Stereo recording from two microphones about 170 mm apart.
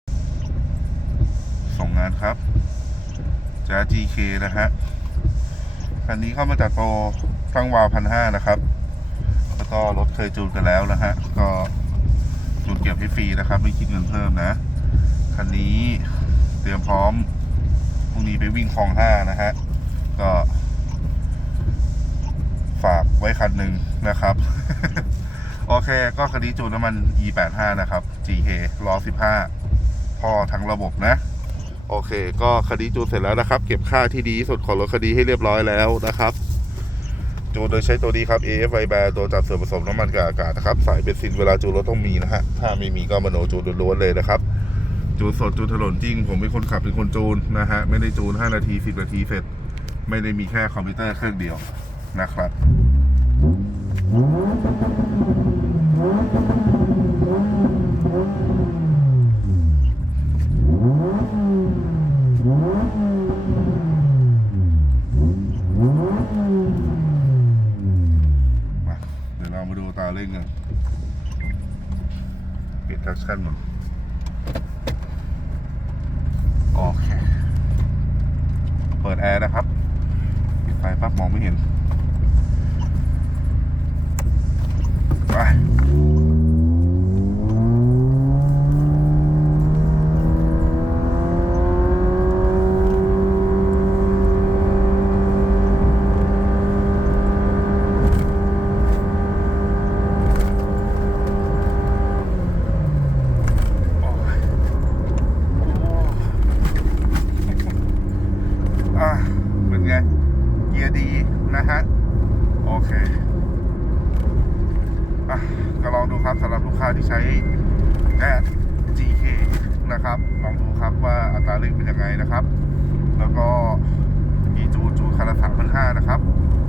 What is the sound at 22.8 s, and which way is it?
Speech, 5° right (ahead or behind).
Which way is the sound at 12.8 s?
10° right (ahead or behind).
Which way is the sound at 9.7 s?
15° right (ahead or behind).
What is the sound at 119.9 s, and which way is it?
Vehicle, centre (ahead or behind).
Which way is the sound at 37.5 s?
10° right (ahead or behind).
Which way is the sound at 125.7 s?
Centre (ahead or behind).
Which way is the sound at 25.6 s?
10° right (ahead or behind).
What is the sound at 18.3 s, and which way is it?
Speech, 5° right (ahead or behind).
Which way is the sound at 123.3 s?
Centre (ahead or behind).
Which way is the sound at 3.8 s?
10° right (ahead or behind).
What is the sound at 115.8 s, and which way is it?
Vehicle, 5° right (ahead or behind).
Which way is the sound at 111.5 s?
Centre (ahead or behind).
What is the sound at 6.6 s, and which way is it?
A man's voice, centre (ahead or behind).